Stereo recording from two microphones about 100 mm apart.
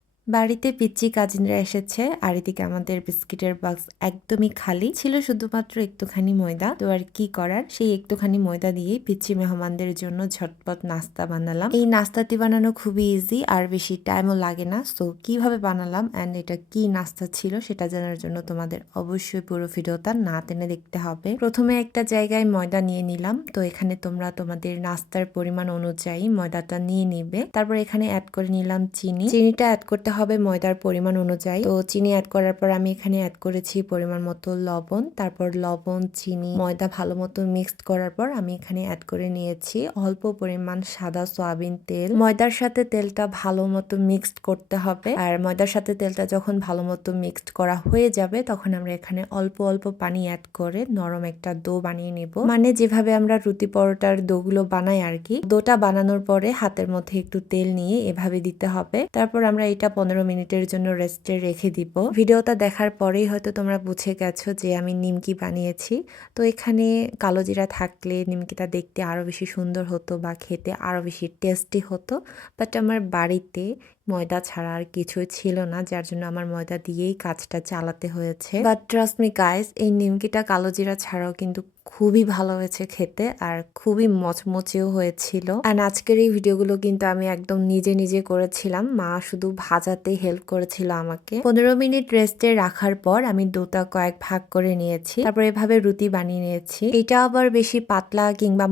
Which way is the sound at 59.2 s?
35° left (ahead or behind).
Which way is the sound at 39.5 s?
35° left (ahead or behind).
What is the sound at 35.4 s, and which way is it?
Speech, 30° left (ahead or behind).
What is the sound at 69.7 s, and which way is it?
Speech, 35° left (ahead or behind).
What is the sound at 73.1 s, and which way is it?
Speech, 35° left (ahead or behind).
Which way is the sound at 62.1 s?
30° left (ahead or behind).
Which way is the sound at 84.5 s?
40° left (ahead or behind).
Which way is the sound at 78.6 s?
25° left (ahead or behind).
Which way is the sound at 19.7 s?
45° left (ahead or behind).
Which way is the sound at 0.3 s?
40° left (ahead or behind).